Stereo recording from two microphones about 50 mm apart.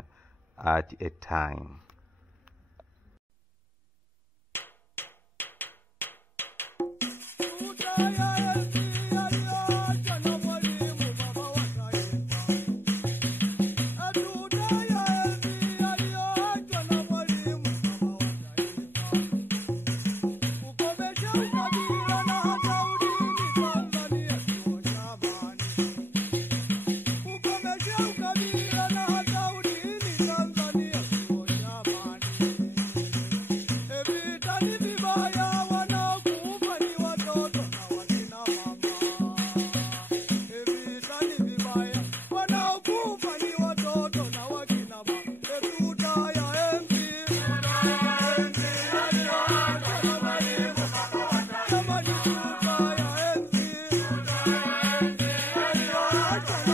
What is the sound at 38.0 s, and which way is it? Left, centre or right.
Music, left.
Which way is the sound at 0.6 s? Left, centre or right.
Centre.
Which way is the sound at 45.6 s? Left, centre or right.
Left.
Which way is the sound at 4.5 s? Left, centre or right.
Left.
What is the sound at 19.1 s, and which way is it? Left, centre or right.
Music, left.